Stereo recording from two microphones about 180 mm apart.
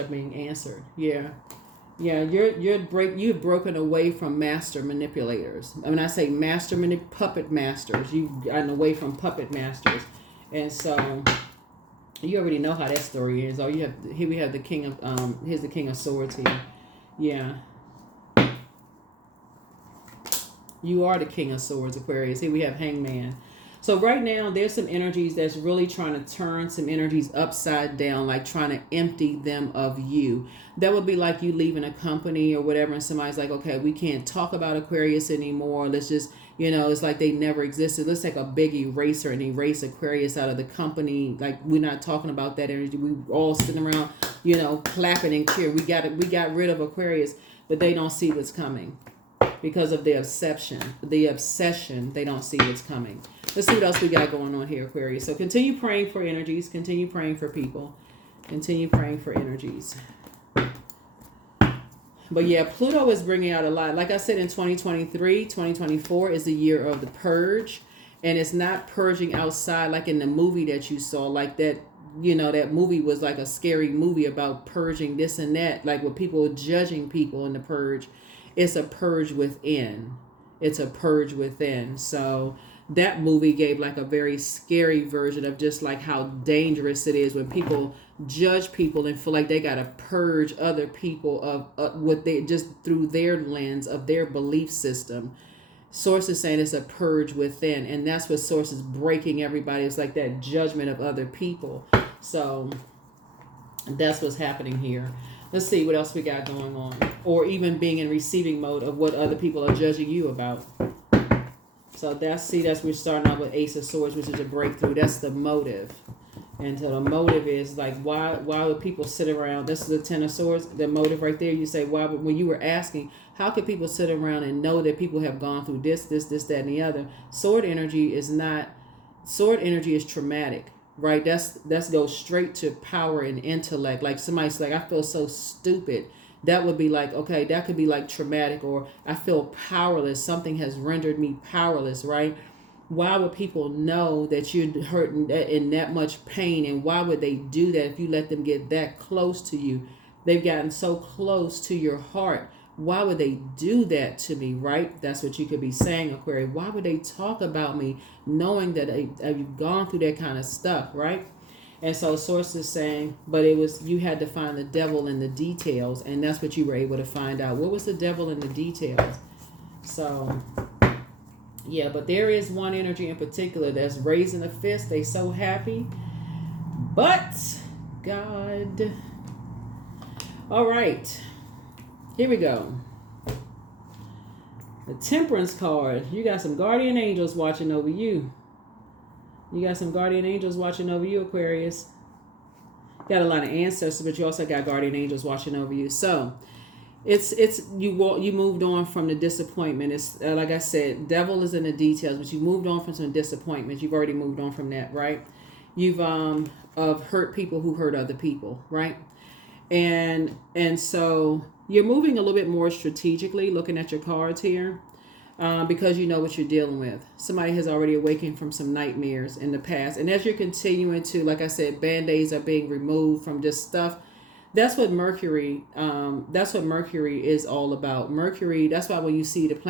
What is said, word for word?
being answered. Yeah. Yeah, you're you're break you've broken away from master manipulators. When I say master manip puppet masters, you've gotten away from puppet masters. And so you already know how that story is. Oh, you have here we have the king of um here's the king of swords here. Yeah. You are the king of swords, Aquarius. Here we have hangman. So right now there's some energies that's really trying to turn some energies upside down, like trying to empty them of you. That would be like you leaving a company or whatever, and somebody's like, okay, we can't talk about Aquarius anymore. Let's just, you know, it's like they never existed. Let's take a big eraser and erase Aquarius out of the company. Like, we're not talking about that energy. We all sitting around, you know, clapping and cheering. We got it. We got rid of Aquarius, but they don't see what's coming. Because of the obsession, the obsession, they don't see what's coming. Let's see what else we got going on here, Aquarius. So continue praying for energies. Continue praying for people. Continue praying for energies. But yeah, Pluto is bringing out a lot. Like I said, in twenty twenty-three, twenty twenty-four is the year of the purge. And it's not purging outside like in the movie that you saw. Like that, you know, that movie was like a scary movie about purging this and that. Like with people judging people in the purge. It's a purge within. It's a purge within. So that movie gave like a very scary version of just like how dangerous it is when people judge people and feel like they got to purge other people of uh, what they just through their lens of their belief system. Source is saying it's a purge within, and that's what Source is breaking everybody. It's like that judgment of other people. So that's what's happening here. Let's see what else we got going on. Or even being in receiving mode of what other people are judging you about. So that's, see, that's, we're starting out with Ace of Swords, which is a breakthrough. That's the motive. And so the motive is like, why why would people sit around? This is the Ten of Swords, the motive right there. You say, why would, when you were asking, how could people sit around and know that people have gone through this, this, this, that, and the other? Sword energy is not, sword energy is traumatic. Right, that's that's goes straight to power and intellect. Like somebody's like, I feel so stupid. That would be like, okay, that could be like traumatic, or I feel powerless. Something has rendered me powerless, right? Why would people know that you're hurting in that much pain, and why would they do that if you let them get that close to you? They've gotten so close to your heart. Why would they do that to me, right? That's what you could be saying, Aquarius. Why would they talk about me knowing that I, I've gone through that kind of stuff, right? And so Source is saying, but it was, you had to find the devil in the details, and that's what you were able to find out. What was the devil in the details? So, yeah, but there is one energy in particular that's raising a fist. They so happy. But, God. All right. Here we go. The Temperance card. You got some guardian angels watching over you. You got some guardian angels watching over you, Aquarius. You got a lot of ancestors, but you also got guardian angels watching over you. So, it's it's you you moved on from the disappointment. It's uh, like I said, devil is in the details, but you moved on from some disappointments. You've already moved on from that, right? You've um of hurt people who hurt other people, right? And and so you're moving a little bit more strategically, looking at your cards here, um, because you know what you're dealing with. Somebody has already awakened from some nightmares in the past. And as you're continuing to, like I said, band-aids are being removed from this stuff. That's what Mercury, um, that's what Mercury is all about. Mercury, that's why when you see the planet,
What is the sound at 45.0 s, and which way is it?
Speech, 50° right (ahead or behind).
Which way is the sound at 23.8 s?
40° right (ahead or behind).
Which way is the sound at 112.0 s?
40° right (ahead or behind).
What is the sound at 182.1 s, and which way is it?
Speech, 45° right (ahead or behind).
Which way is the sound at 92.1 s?
50° right (ahead or behind).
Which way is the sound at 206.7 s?
45° right (ahead or behind).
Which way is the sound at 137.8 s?
50° right (ahead or behind).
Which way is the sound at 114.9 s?
45° right (ahead or behind).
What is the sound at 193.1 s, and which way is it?
Speech, 40° right (ahead or behind).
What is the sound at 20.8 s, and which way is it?
Speech, 40° right (ahead or behind).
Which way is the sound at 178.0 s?
40° right (ahead or behind).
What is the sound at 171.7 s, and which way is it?
Speech, 40° right (ahead or behind).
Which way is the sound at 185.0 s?
40° right (ahead or behind).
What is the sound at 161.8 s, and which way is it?
Speech, 40° right (ahead or behind).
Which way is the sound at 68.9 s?
45° right (ahead or behind).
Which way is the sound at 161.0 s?
50° right (ahead or behind).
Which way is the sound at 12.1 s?
40° right (ahead or behind).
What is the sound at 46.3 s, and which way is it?
Speech, 50° right (ahead or behind).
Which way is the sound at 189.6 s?
40° right (ahead or behind).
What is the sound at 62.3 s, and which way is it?
Speech, 40° right (ahead or behind).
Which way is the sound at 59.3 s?
45° right (ahead or behind).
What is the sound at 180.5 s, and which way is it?
Speech, 45° right (ahead or behind).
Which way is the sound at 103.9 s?
40° right (ahead or behind).